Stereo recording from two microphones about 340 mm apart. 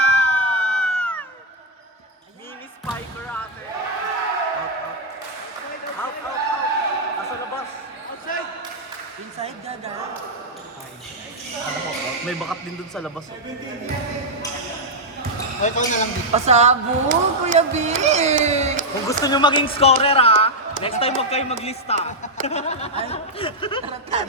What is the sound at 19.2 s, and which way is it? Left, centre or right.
A man's voice, centre.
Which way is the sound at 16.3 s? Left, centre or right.
Centre.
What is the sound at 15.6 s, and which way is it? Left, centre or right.
Speech, left.